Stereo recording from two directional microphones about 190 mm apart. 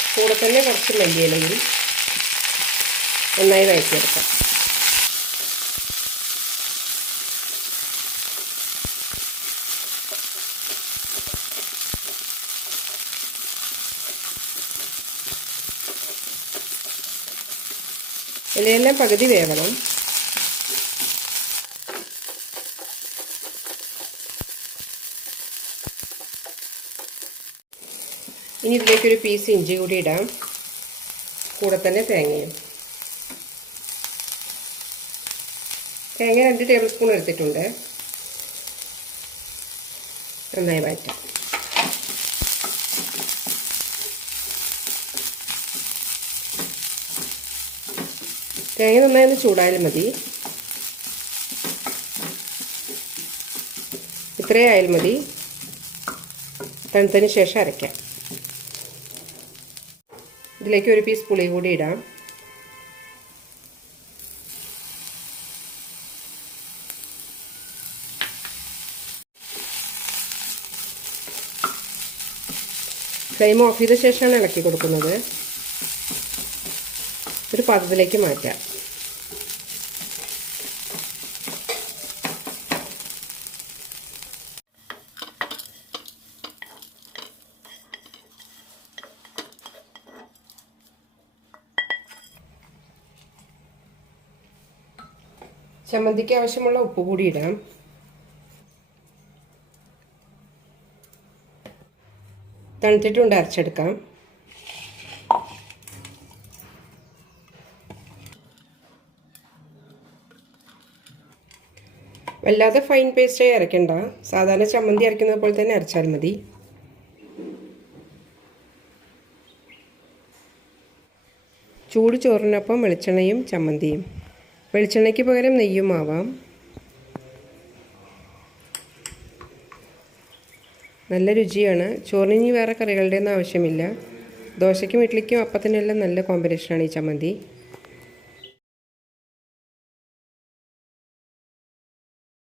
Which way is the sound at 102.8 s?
35° right (ahead or behind).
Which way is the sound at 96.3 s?
55° right (ahead or behind).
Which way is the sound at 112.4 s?
40° right (ahead or behind).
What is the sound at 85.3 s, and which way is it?
Dishes, 5° left (ahead or behind).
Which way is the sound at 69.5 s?
10° left (ahead or behind).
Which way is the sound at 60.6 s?
50° right (ahead or behind).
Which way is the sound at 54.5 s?
40° right (ahead or behind).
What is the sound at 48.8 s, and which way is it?
Speech, 40° right (ahead or behind).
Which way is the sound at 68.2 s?
25° right (ahead or behind).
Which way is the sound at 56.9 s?
40° right (ahead or behind).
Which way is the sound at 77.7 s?
40° right (ahead or behind).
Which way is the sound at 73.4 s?
40° right (ahead or behind).